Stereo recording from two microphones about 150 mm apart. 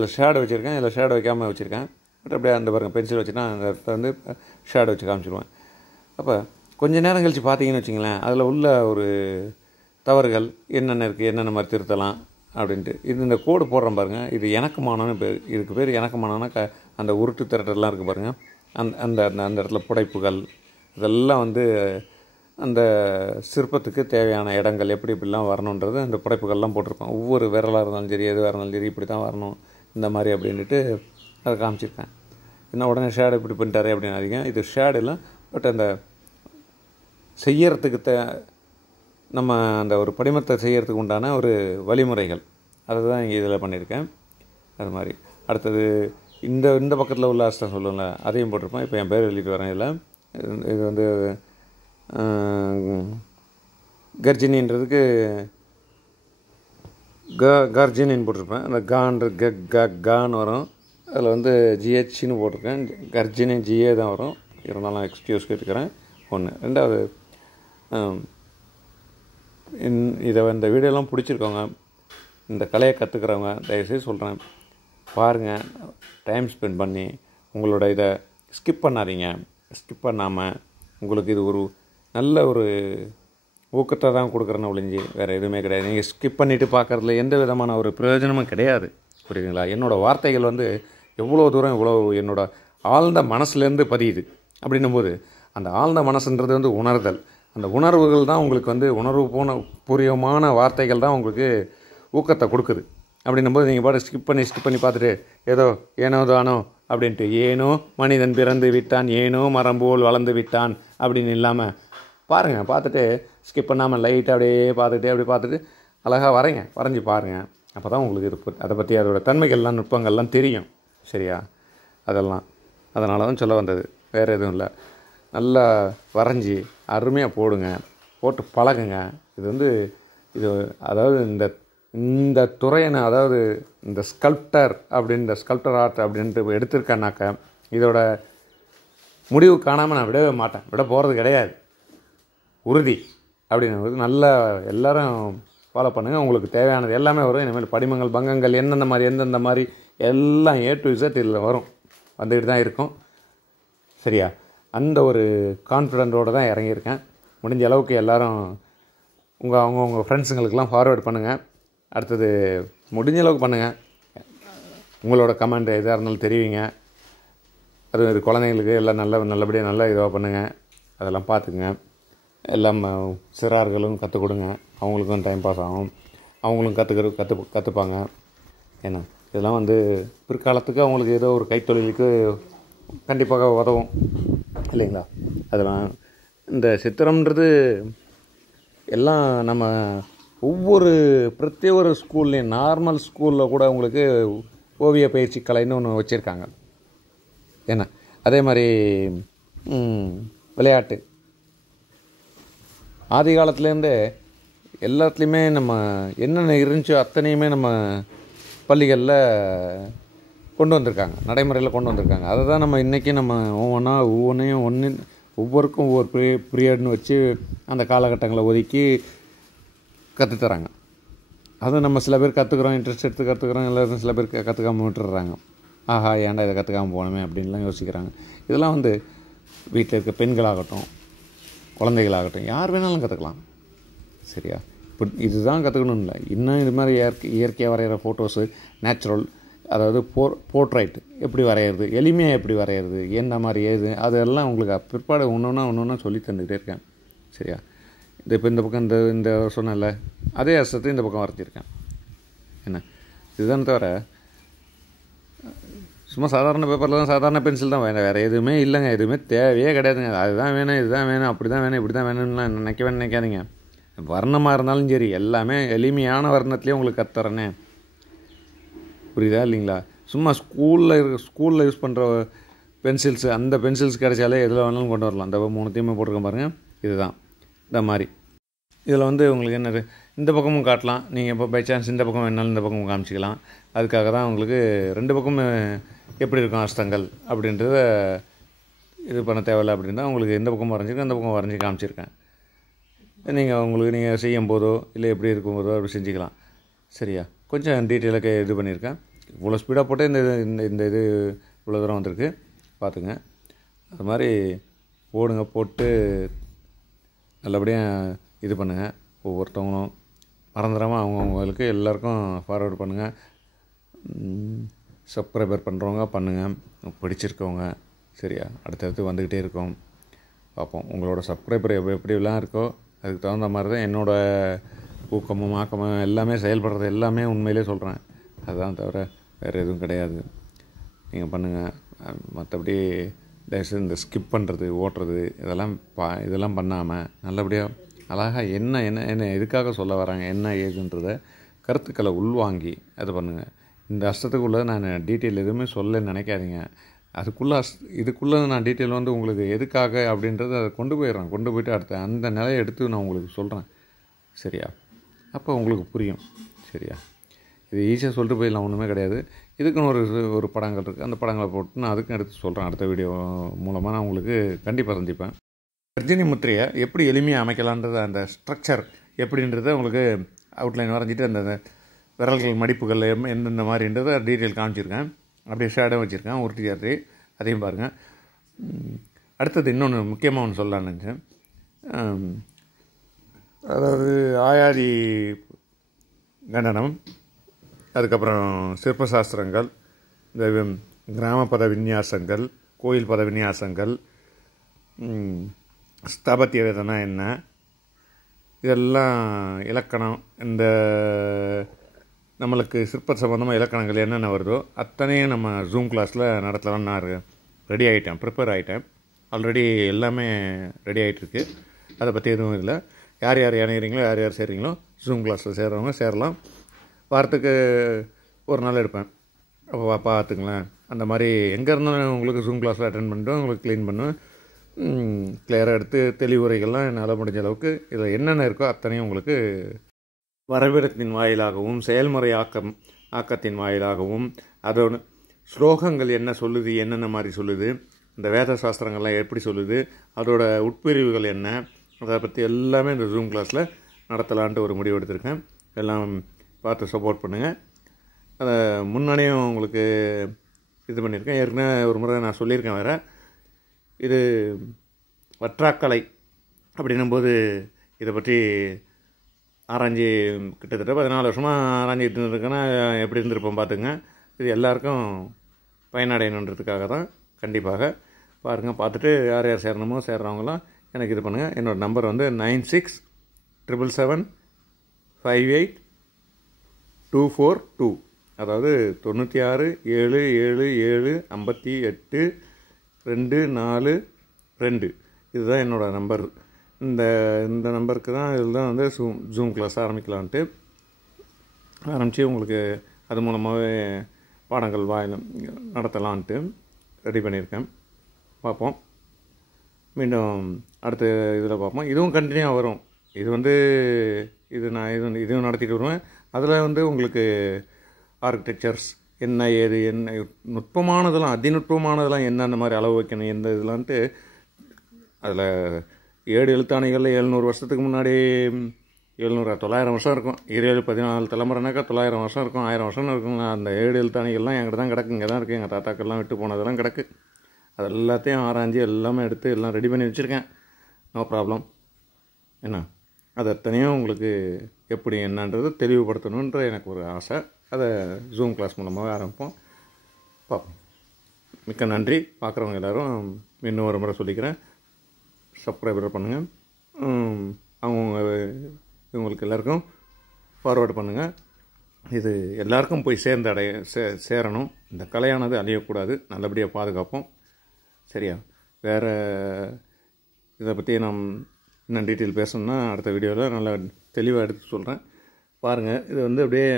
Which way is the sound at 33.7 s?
40° left (ahead or behind).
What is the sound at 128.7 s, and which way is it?
Speech, 30° left (ahead or behind).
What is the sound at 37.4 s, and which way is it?
Speech, 40° left (ahead or behind).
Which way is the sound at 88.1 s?
Centre (ahead or behind).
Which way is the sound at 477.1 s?
10° right (ahead or behind).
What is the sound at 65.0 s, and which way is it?
Speech, 40° left (ahead or behind).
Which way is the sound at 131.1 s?
35° left (ahead or behind).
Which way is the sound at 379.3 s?
15° right (ahead or behind).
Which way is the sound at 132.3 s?
40° left (ahead or behind).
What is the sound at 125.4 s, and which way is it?
Speech, 5° left (ahead or behind).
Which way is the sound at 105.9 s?
20° left (ahead or behind).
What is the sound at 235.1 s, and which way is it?
Speech, 45° left (ahead or behind).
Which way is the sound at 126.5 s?
15° left (ahead or behind).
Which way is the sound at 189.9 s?
20° left (ahead or behind).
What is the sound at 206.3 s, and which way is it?
Speech, 15° left (ahead or behind).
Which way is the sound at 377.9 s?
15° right (ahead or behind).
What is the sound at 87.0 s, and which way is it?
Speech, 35° left (ahead or behind).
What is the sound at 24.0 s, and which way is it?
Speech, 40° left (ahead or behind).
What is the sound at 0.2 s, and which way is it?
A man's voice, 45° left (ahead or behind).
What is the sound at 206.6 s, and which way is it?
Speech, 45° left (ahead or behind).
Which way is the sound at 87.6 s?
15° left (ahead or behind).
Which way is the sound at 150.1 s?
20° left (ahead or behind).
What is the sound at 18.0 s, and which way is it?
Speech, 40° left (ahead or behind).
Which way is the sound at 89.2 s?
10° left (ahead or behind).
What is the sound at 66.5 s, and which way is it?
Speech, 30° left (ahead or behind).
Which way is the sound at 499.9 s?
15° right (ahead or behind).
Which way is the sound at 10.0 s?
40° left (ahead or behind).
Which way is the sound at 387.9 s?
25° right (ahead or behind).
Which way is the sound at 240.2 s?
20° left (ahead or behind).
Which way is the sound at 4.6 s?
45° left (ahead or behind).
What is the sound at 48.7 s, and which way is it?
Speech, 40° left (ahead or behind).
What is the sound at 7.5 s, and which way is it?
A man's voice, 20° left (ahead or behind).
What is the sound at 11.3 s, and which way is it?
A man's voice, 15° left (ahead or behind).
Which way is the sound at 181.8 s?
20° left (ahead or behind).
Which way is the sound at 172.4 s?
35° left (ahead or behind).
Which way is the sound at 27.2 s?
40° left (ahead or behind).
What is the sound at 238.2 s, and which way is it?
Speech, 50° left (ahead or behind).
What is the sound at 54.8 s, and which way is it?
Speech, 35° left (ahead or behind).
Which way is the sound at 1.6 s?
15° left (ahead or behind).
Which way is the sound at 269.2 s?
Centre (ahead or behind).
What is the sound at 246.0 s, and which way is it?
A man's voice, 15° left (ahead or behind).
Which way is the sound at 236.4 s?
45° left (ahead or behind).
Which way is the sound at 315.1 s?
Centre (ahead or behind).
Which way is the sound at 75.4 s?
10° left (ahead or behind).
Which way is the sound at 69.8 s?
15° left (ahead or behind).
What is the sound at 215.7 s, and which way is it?
Speech, 25° left (ahead or behind).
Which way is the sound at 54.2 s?
35° left (ahead or behind).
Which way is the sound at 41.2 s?
45° left (ahead or behind).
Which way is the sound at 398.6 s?
20° right (ahead or behind).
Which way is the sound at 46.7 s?
15° left (ahead or behind).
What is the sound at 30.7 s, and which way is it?
Speech, 45° left (ahead or behind).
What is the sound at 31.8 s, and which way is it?
A man's voice, 30° left (ahead or behind).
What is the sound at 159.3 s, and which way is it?
Speech, 15° left (ahead or behind).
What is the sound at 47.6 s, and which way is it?
Speech, 15° left (ahead or behind).